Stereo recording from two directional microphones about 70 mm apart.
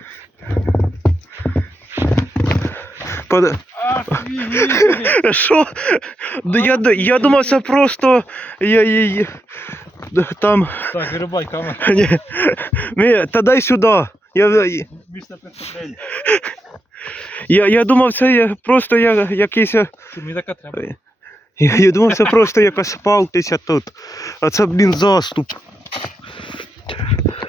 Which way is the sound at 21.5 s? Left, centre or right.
Left.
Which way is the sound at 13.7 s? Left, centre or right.
Left.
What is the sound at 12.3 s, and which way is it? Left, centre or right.
Speech, left.